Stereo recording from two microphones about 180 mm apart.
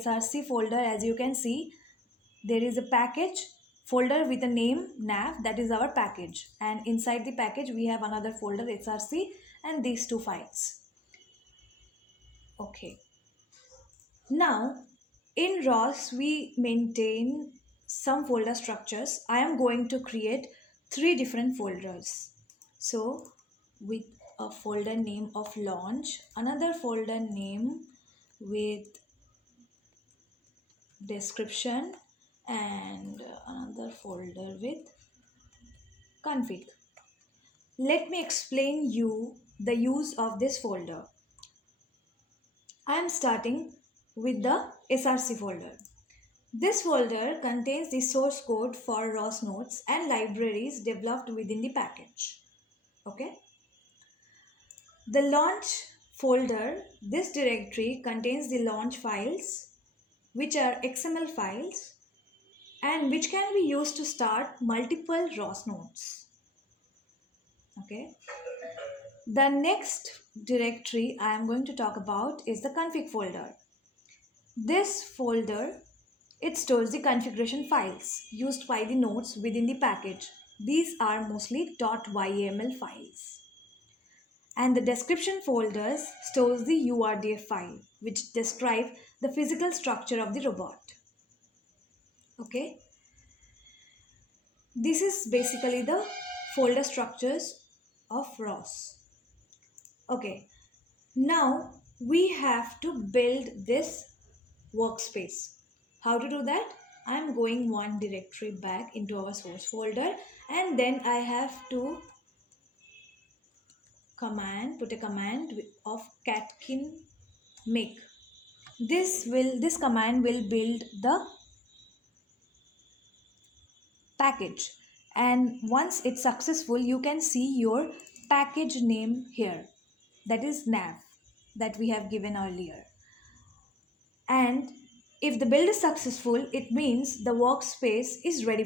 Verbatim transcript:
S R C folder, as you can see, there is a package folder with a name nav, that is our package, and inside the package we have another folder S R C and these two files. Okay. Now in R O S we maintain some folder structures. I am going to create three different folders. So with a folder name of launch, another folder name with description, and another folder with config. Let me explain you the use of this folder. I am starting with the S R C folder. This folder contains the source code for R O S nodes and libraries developed within the package. Okay. The launch folder, this directory contains the launch files, which are X M L files and which can be used to start multiple R O S nodes. Okay. The next directory I am going to talk about is the config folder. This folder, it stores the configuration files used by the nodes within the package. These are mostly .yml files. And the description folders stores the U R D F file, which describe the physical structure of the robot. Okay. This is basically the folder structures of R O S. Okay. Now we have to build this workspace. How to do that? I am going one directory back into our source folder, and then I have to command, put a command of catkin make. This will, this command will build the package, and once it's successful, you can see your package name here, that is nav, that we have given earlier. And if the build is successful, it means the workspace is ready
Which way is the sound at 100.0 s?
45° left (ahead or behind).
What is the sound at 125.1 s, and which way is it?
A woman's voice, 35° left (ahead or behind).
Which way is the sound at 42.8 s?
40° left (ahead or behind).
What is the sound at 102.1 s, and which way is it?
Speech, 45° left (ahead or behind).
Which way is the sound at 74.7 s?
40° left (ahead or behind).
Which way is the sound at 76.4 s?
40° left (ahead or behind).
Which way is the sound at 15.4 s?
45° left (ahead or behind).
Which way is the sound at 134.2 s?
45° left (ahead or behind).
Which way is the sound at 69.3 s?
40° left (ahead or behind).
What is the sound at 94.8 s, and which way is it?
Speech, 45° left (ahead or behind).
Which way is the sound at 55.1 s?
45° left (ahead or behind).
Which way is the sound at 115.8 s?
50° left (ahead or behind).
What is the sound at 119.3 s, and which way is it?
A woman's voice, 40° left (ahead or behind).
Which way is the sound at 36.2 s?
40° left (ahead or behind).